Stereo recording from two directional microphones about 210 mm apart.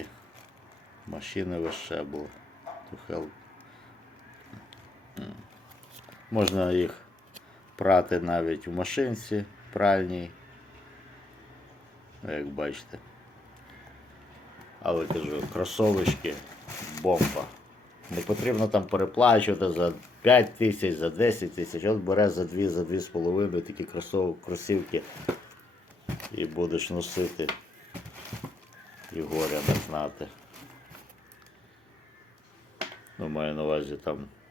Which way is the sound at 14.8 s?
Centre (ahead or behind).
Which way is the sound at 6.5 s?
Centre (ahead or behind).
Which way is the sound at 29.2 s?
5° left (ahead or behind).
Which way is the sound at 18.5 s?
Centre (ahead or behind).